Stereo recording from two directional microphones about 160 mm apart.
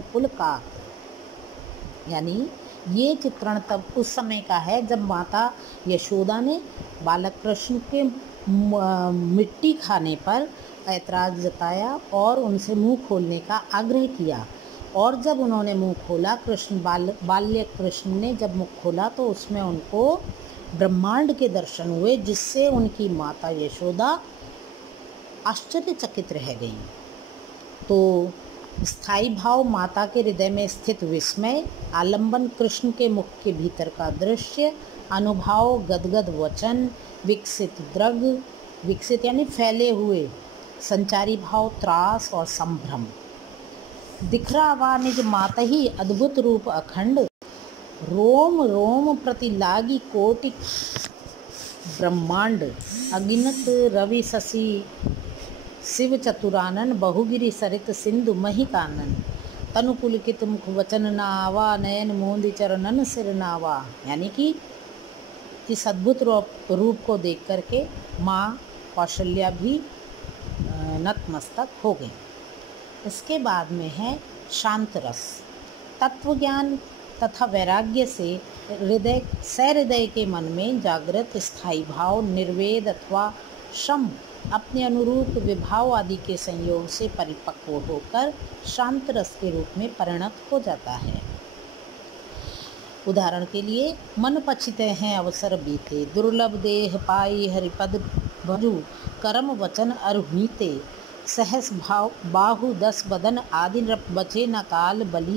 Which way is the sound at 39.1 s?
25° right (ahead or behind).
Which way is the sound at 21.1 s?
20° right (ahead or behind).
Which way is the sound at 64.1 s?
25° right (ahead or behind).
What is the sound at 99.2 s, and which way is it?
A woman's voice, 25° right (ahead or behind).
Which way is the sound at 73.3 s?
25° right (ahead or behind).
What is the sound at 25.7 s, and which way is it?
Speech, 15° right (ahead or behind).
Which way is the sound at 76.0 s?
25° right (ahead or behind).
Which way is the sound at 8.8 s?
15° right (ahead or behind).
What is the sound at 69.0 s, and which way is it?
A woman's voice, 25° right (ahead or behind).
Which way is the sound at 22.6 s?
25° right (ahead or behind).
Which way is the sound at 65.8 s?
25° right (ahead or behind).